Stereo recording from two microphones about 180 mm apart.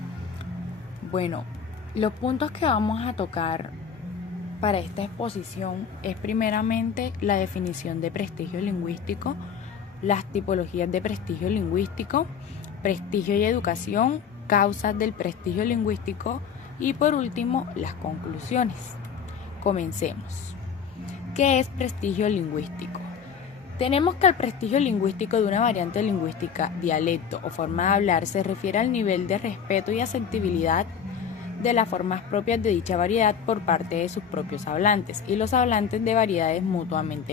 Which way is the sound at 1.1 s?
35° left (ahead or behind).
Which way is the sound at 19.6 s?
40° left (ahead or behind).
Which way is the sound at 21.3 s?
40° left (ahead or behind).